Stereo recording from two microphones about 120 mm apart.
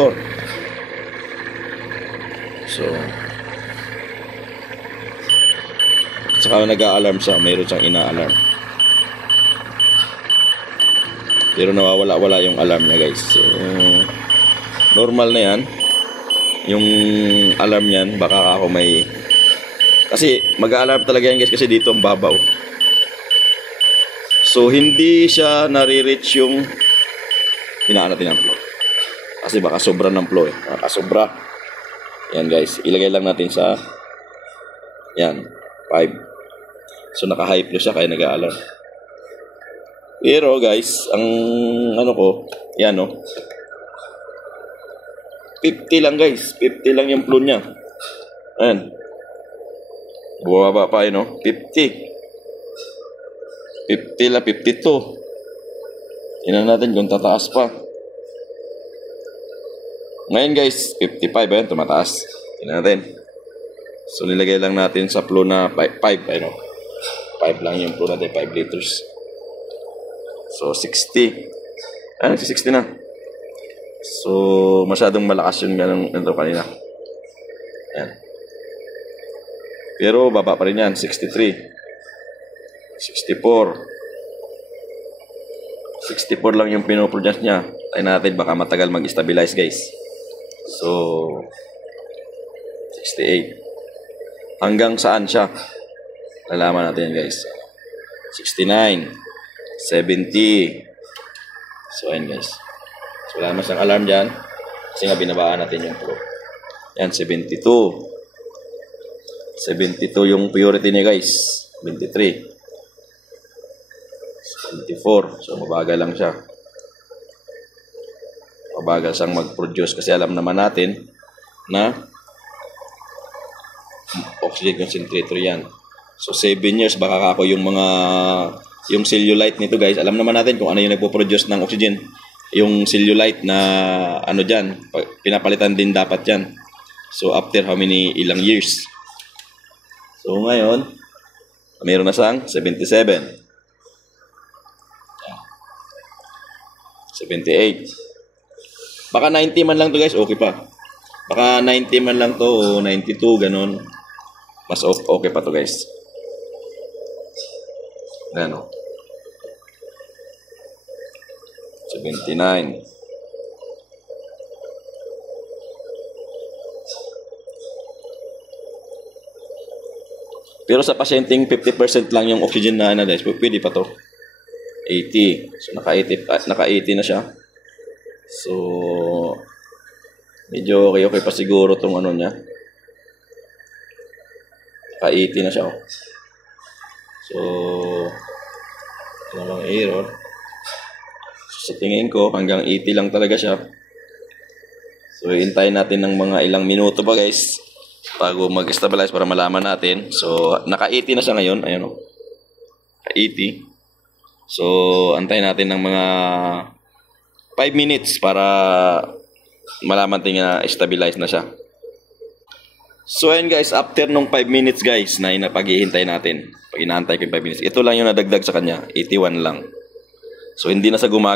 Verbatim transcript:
So saka nag-a-alarm siya, mayroon siyang ina-alarm. Pero nawawala-wala yung alarm niya guys. So normal na yan. Yung alarm niyan, baka ako may kasi mag-a-alarm talaga yan guys kasi dito ang babaw. So hindi siya nare-reach yung hinaan natin ang flow. Kasi baka sobra ng flow eh. Baka sobra. Yan guys, ilagay lang natin sa yan, five. So naka-high flow siya kaya nag-a-alarm. Pero guys, ang ano ko, yan no. fifty lang guys, fifty lang yung flow niya. Ayan. Bumaba pa yun no, fifty. fifty la, fifty-two. Tingnan natin kung tataas pa. Ngayon guys, fifty-five, ayan, tumataas. Tingnan natin. So nilagay lang natin sa flow na five, ayun o. five lang yung flow natin, five liters. So sixty. Ayan, sixty na. So masyadong malakas yung ganun nito kanina. Ayan. Pero baba pa rin yan, sixty-three. sixty-four. sixty-four lang yung pinoproduce niya. Tayo natin, baka matagal mag-stabilize guys. So sixty-eight. Hanggang saan siya? Lalaman natin yan guys. sixty-nine. seventy. So ayan guys. So wala naman siyang alarm dyan. Kasi nga binabaan natin yung flow. Yan, seventy-two. seventy-two yung purity niya guys. seventy-three. seventy-four. So mabagal lang siya. Mabagal siyang mag-produce kasi alam naman natin na oxygen concentrator yan. So seven years baka ako yung mga yung cellulite nito guys. Alam naman natin kung ano yung nagpo-produce ng oxygen. Yung cellulite na ano dyan, pinapalitan din dapat yan. So after how many ilang years. So ngayon mayroon na siyang seventy-seven. seventy-eight. Baka ninety man lang to guys, okay pa. Baka ninety man lang to o ninety-two ganon. Mas okay pa to guys. Ano? seventy-nine. Pero sa pasyenteng fifty percent lang yung oxygen na ano guys, pwede pa to. eighty. So naka-eighty naka-eighty na siya. So medyo okay okay pa siguro tong ano niya. Naka-eighty na siya. Oh. So ano lang error. So, sa tingin ko hanggang eighty lang talaga siya. So hintayin natin ng mga ilang minuto pa guys bago mag-stabilize para malaman natin. So naka-eighty na siya ngayon. Ayun oh. Naka-eighty. So antayin natin ng mga five minutes para malaman natin na stabilize na siya. So ayun guys, after nung five minutes guys na pag-ihintay natin. Pag inaantay ko yung five minutes. Ito lang yung nadagdag sa kanya, eighty-one lang. So hindi na sa gumagana.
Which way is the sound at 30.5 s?
30° left (ahead or behind).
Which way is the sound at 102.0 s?
5° right (ahead or behind).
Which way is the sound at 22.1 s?
Centre (ahead or behind).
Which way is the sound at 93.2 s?
10° right (ahead or behind).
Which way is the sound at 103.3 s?
20° left (ahead or behind).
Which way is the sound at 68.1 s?
Centre (ahead or behind).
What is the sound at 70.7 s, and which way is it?
Speech, 35° left (ahead or behind).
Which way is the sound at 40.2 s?
Centre (ahead or behind).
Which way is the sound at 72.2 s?
5° right (ahead or behind).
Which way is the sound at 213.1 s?
25° left (ahead or behind).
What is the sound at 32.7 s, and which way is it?
Speech, 5° right (ahead or behind).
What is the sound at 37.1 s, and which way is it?
Speech, 5° right (ahead or behind).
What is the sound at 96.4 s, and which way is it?
Speech, centre (ahead or behind).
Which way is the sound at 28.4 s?
5° left (ahead or behind).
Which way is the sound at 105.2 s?
40° left (ahead or behind).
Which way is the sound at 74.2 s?
5° right (ahead or behind).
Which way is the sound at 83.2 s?
5° right (ahead or behind).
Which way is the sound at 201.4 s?
5° left (ahead or behind).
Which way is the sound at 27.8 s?
5° left (ahead or behind).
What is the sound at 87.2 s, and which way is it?
Speech, 10° right (ahead or behind).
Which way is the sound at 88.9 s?
5° right (ahead or behind).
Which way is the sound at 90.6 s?
15° right (ahead or behind).